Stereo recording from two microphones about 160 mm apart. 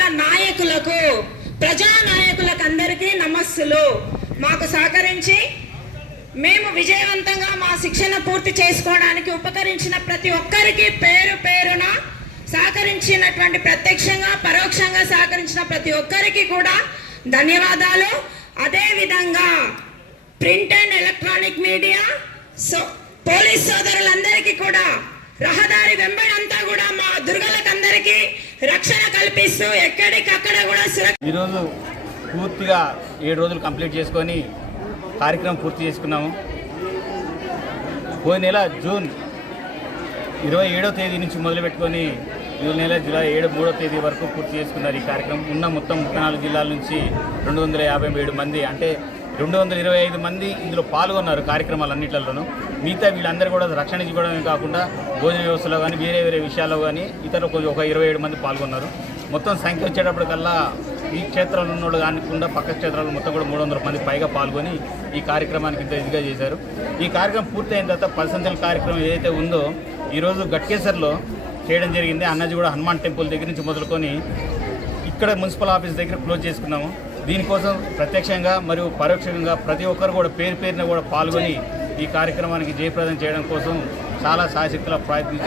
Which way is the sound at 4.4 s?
60° right (ahead or behind).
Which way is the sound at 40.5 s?
Centre (ahead or behind).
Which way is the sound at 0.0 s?
60° right (ahead or behind).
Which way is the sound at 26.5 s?
60° right (ahead or behind).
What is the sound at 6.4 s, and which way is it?
A man's voice, 60° right (ahead or behind).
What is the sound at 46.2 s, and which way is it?
A man's voice, 5° left (ahead or behind).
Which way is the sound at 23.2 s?
55° right (ahead or behind).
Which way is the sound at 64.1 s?
Centre (ahead or behind).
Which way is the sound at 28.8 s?
55° right (ahead or behind).